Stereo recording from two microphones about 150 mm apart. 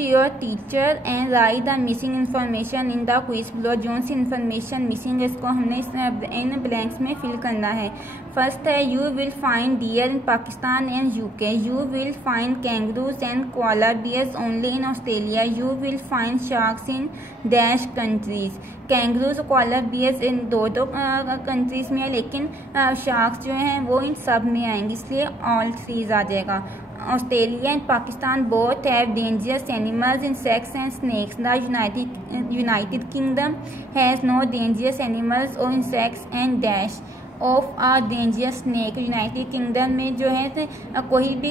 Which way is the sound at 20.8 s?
15° right (ahead or behind).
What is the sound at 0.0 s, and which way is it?
A woman's voice, 15° right (ahead or behind).